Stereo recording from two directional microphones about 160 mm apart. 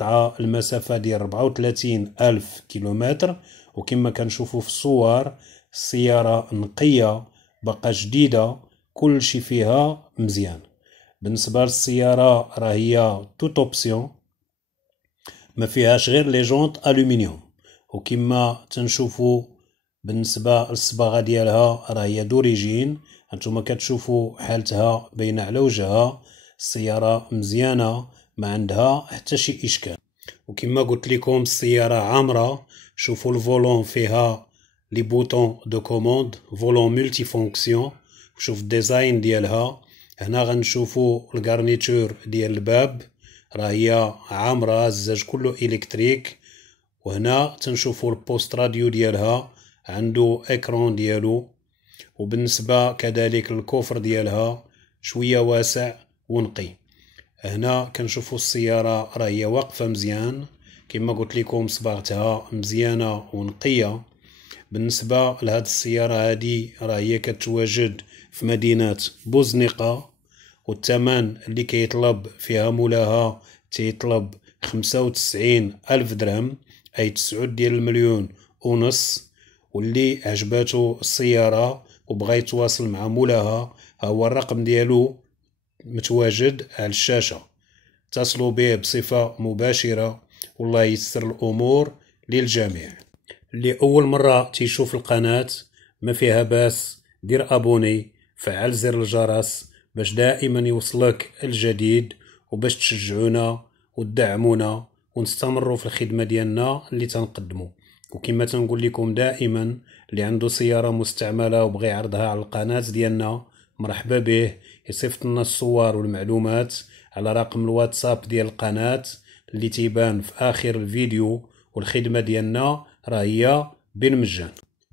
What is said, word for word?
قطع المسافة ديال ربعة وثلاثين ألف كيلومتر. وكما كنشوفوا في الصور السيارة نقية بقى جديدة، كل شي فيها مزيان. بالنسبة للسيارة راه هي توت اوبسيون، ما فيهاش غير لي جونط الومنيوم. وكما تنشوفوا بالنسبة للصباغة ديالها راه هي دوريجين، هانتوما كتشوفوا حالتها باينة على وجهها. السيارة مزيانة ما عندها حتى شي اشكال. وكما قلت لكم السيارة عامرة. شوفوا الفولون فيها لي بوطون دو كوموند، فولون ملتي فونكسيون. شوف الديزاين ديالها. هنا غنشوفوا الغارنيتور ديال الباب راه هي عامرة، الزاج كله الكتريك. وهنا تنشوفوا البوست راديو ديالها، عنده اكران ديالو. وبالنسبة كذلك الكوفر ديالها شوية واسع ونقي. هنا كنشوفوا السيارة راه هي واقفة مزيان، كما قلت لكم صباغتها مزيانة ونقية. بالنسبة لهاد السيارة هادي راه هي كتواجد في مدينة بوزنيقة، والثمن اللي كيطلب فيها مولاها تيطلب خمسة وتسعين ألف درهم، أي تسعود ديال المليون ونص. واللي عجباتو السيارة وبغى يتواصل مع مولاها ها هو الرقم ديالو متواجد على الشاشة، اتصلوا به بصفة مباشرة والله يسر الأمور للجميع. اللي أول مرة تيشوف القناة ما فيها باس دير أبوني، فعل زر الجرس باش دائما يوصلك الجديد، وباش تشجعونا وتدعمونا ونستمروا في الخدمة ديالنا اللي تنقدموا. وكما تنقول لكم دائما اللي عنده سيارة مستعملة وبغي يعرضها على القناة ديالنا مرحبا به، يصيفط لنا الصور والمعلومات على رقم الواتساب ديال القناة اللي تيبان في آخر الفيديو. والخدمة ديالنا راه هي بالمجان.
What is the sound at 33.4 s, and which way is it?
Speech, 25° left (ahead or behind).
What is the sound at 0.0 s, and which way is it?
Speech, 25° left (ahead or behind).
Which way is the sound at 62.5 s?
25° left (ahead or behind).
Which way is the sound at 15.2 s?
25° left (ahead or behind).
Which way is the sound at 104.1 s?
25° left (ahead or behind).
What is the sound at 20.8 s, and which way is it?
Speech, 25° left (ahead or behind).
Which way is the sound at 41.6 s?
25° left (ahead or behind).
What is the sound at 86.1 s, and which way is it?
Speech, 25° left (ahead or behind).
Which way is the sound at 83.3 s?
25° left (ahead or behind).